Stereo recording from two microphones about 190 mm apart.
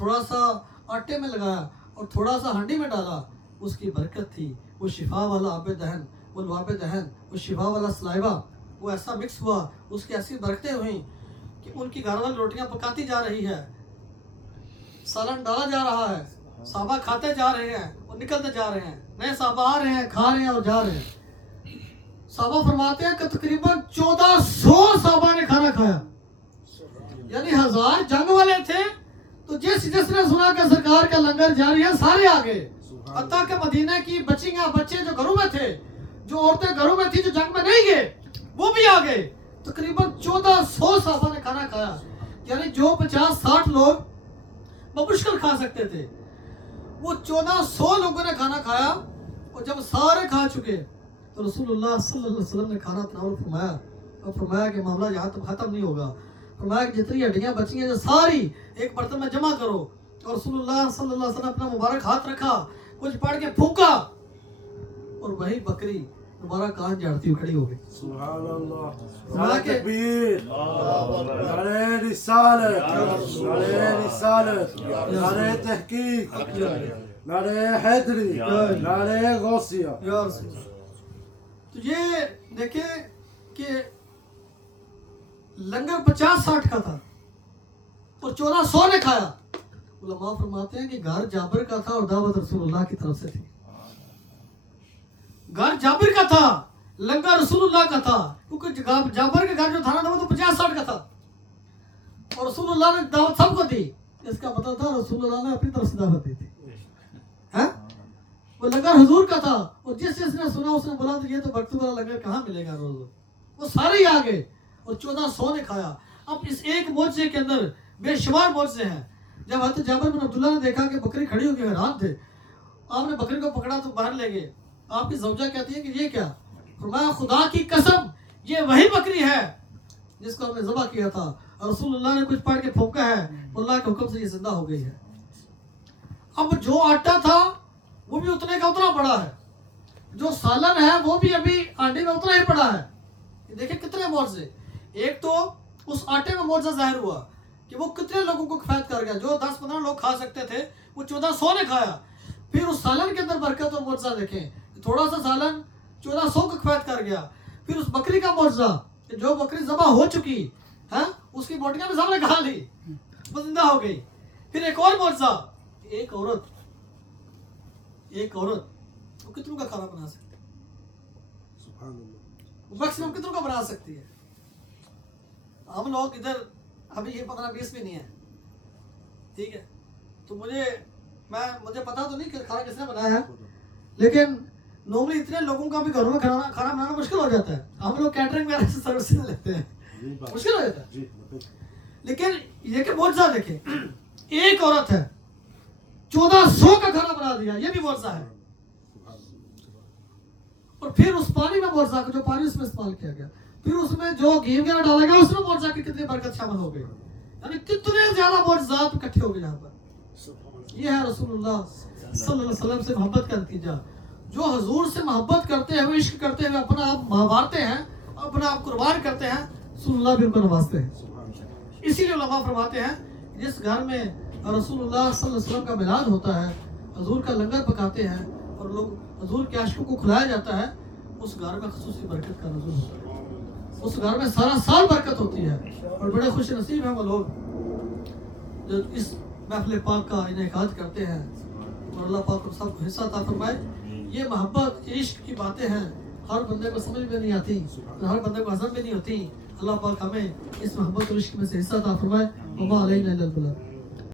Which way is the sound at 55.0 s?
Centre (ahead or behind).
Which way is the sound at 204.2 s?
60° left (ahead or behind).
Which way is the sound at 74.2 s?
15° left (ahead or behind).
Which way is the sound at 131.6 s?
Centre (ahead or behind).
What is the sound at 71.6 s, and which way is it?
Speech, 15° left (ahead or behind).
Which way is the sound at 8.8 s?
Centre (ahead or behind).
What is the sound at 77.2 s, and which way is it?
Speech, 15° left (ahead or behind).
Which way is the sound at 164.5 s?
Centre (ahead or behind).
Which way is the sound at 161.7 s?
Centre (ahead or behind).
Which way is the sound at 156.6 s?
Centre (ahead or behind).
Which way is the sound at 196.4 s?
65° left (ahead or behind).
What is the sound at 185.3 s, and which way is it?
Speech, centre (ahead or behind).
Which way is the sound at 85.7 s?
Centre (ahead or behind).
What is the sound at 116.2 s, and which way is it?
Speech, centre (ahead or behind).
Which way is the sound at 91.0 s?
Centre (ahead or behind).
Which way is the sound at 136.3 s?
Centre (ahead or behind).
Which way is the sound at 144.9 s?
Centre (ahead or behind).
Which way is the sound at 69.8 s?
15° left (ahead or behind).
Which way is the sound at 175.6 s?
Centre (ahead or behind).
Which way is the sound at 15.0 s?
Centre (ahead or behind).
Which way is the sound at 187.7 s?
Centre (ahead or behind).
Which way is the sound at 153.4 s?
Centre (ahead or behind).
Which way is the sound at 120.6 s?
Centre (ahead or behind).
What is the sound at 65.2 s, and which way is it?
A man's voice, centre (ahead or behind).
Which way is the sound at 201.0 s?
Centre (ahead or behind).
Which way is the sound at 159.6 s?
Centre (ahead or behind).